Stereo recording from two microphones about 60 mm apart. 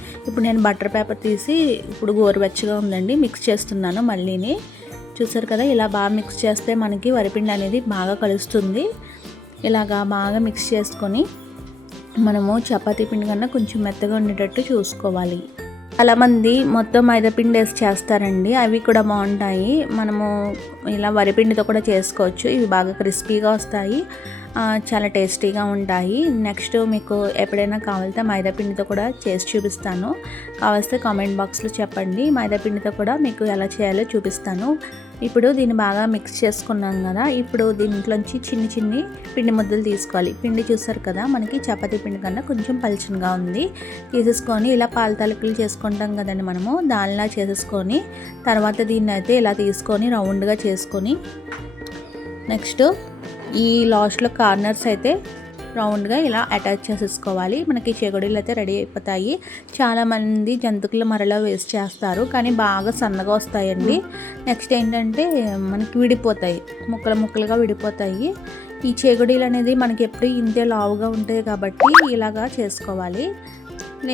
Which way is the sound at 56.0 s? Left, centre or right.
Left.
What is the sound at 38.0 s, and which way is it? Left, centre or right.
Speech, left.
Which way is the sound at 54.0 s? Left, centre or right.
Left.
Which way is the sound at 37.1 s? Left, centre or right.
Left.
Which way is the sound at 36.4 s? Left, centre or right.
Left.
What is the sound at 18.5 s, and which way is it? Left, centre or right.
A woman's voice, left.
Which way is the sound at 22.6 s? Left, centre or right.
Left.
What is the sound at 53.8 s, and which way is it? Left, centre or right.
Speech, left.